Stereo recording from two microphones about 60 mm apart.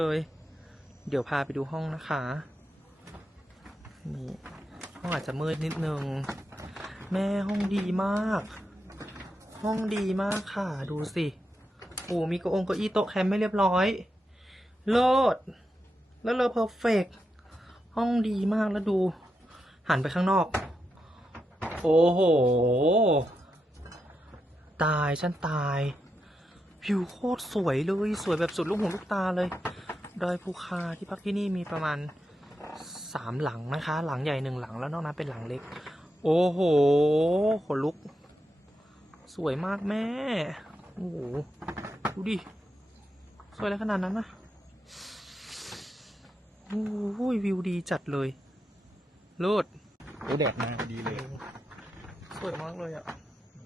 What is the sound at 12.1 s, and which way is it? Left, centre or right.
Speech, centre.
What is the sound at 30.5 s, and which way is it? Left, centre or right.
A man's voice, centre.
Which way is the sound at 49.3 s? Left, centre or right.
Centre.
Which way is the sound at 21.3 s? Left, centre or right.
Right.